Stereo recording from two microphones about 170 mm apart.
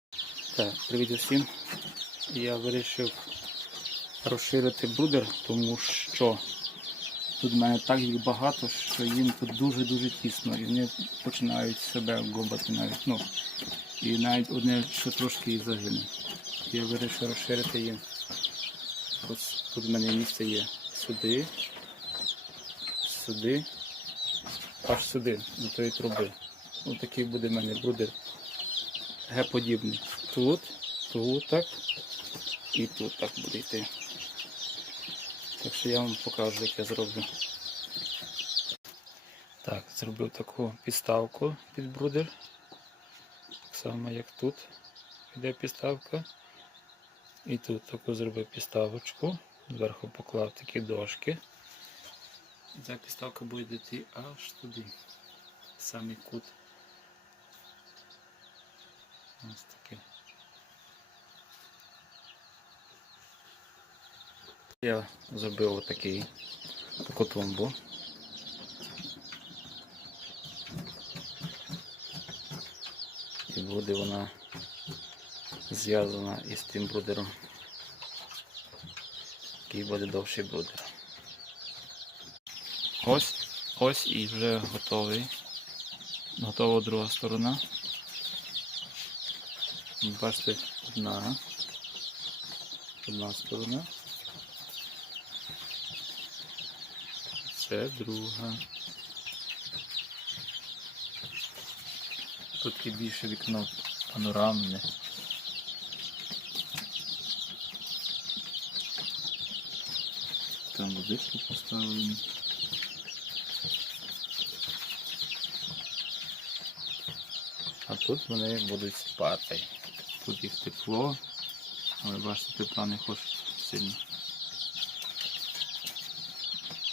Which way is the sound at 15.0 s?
10° right (ahead or behind).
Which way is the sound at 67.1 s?
15° right (ahead or behind).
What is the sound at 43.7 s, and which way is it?
Speech, 5° right (ahead or behind).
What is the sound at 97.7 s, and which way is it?
Speech, centre (ahead or behind).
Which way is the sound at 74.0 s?
5° right (ahead or behind).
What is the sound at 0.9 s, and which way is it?
Speech, 10° right (ahead or behind).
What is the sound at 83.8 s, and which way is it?
Speech, 5° right (ahead or behind).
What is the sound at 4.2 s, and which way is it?
Speech, 20° right (ahead or behind).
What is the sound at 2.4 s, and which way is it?
Speech, 5° right (ahead or behind).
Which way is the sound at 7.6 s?
5° left (ahead or behind).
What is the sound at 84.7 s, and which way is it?
Chicken, 5° right (ahead or behind).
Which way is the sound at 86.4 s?
Centre (ahead or behind).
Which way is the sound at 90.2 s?
15° right (ahead or behind).